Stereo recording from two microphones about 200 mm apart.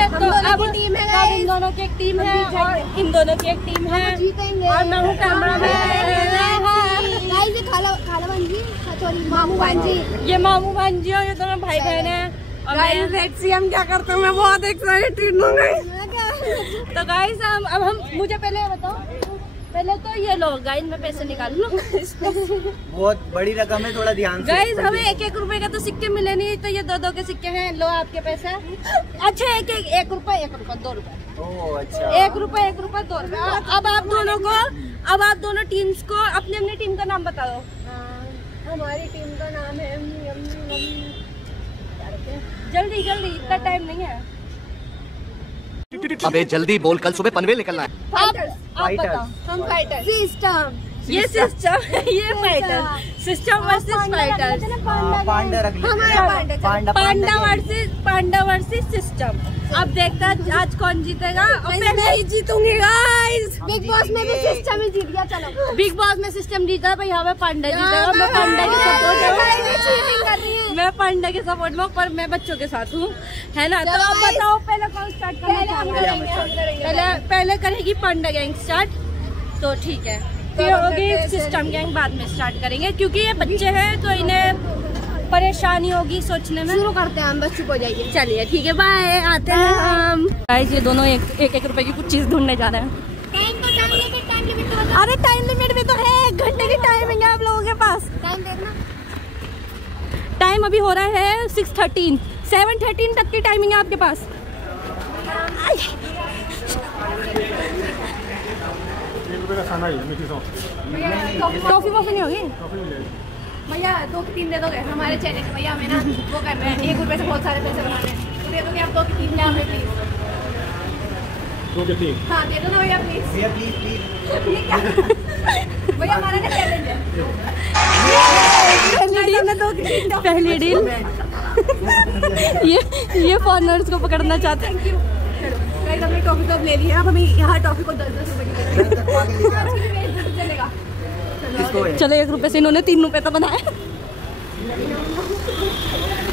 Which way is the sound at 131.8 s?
15° left (ahead or behind).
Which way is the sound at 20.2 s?
Centre (ahead or behind).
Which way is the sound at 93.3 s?
25° right (ahead or behind).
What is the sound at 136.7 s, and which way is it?
A woman's voice, 20° left (ahead or behind).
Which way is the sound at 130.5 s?
5° left (ahead or behind).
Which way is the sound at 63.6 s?
20° left (ahead or behind).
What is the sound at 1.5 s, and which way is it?
Speech, 10° left (ahead or behind).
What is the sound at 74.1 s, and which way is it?
Speech, 15° right (ahead or behind).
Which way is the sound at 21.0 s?
Centre (ahead or behind).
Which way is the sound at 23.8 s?
5° left (ahead or behind).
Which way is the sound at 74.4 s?
5° right (ahead or behind).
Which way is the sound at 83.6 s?
Centre (ahead or behind).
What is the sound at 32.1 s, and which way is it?
Speech, centre (ahead or behind).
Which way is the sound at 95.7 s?
30° left (ahead or behind).